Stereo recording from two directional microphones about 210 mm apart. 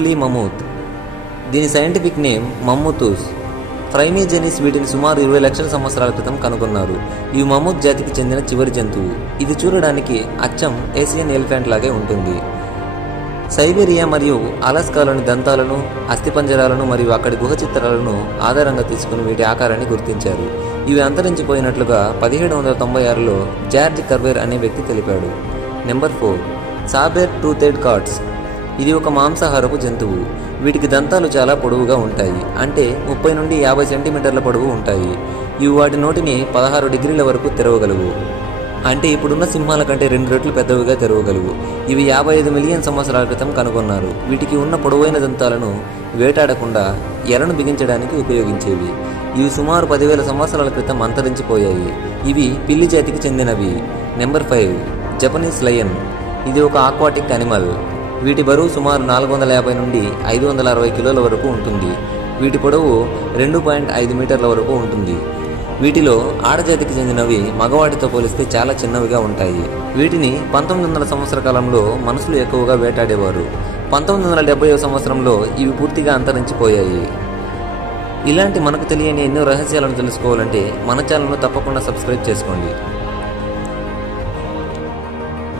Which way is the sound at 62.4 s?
20° right (ahead or behind).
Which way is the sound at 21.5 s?
20° right (ahead or behind).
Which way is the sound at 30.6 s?
20° right (ahead or behind).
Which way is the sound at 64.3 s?
20° right (ahead or behind).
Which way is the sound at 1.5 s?
20° right (ahead or behind).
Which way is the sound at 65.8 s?
25° right (ahead or behind).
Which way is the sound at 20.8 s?
20° right (ahead or behind).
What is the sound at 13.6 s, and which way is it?
Speech, 15° right (ahead or behind).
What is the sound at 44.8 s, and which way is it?
A man's voice, 20° right (ahead or behind).